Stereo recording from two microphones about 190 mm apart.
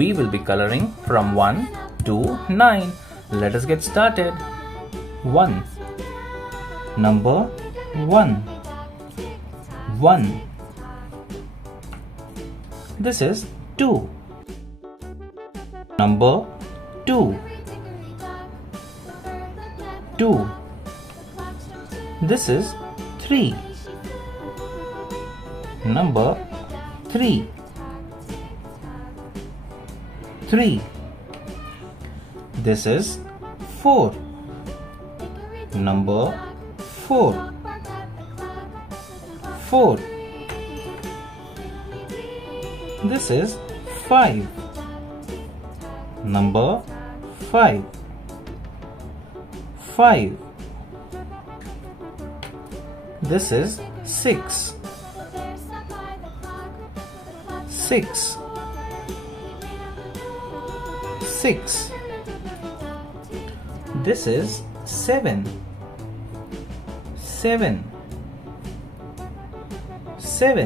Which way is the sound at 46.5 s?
30° right (ahead or behind).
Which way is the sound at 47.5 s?
30° right (ahead or behind).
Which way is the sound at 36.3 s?
Centre (ahead or behind).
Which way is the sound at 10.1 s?
Centre (ahead or behind).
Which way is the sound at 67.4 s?
25° right (ahead or behind).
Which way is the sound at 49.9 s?
25° right (ahead or behind).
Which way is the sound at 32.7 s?
35° right (ahead or behind).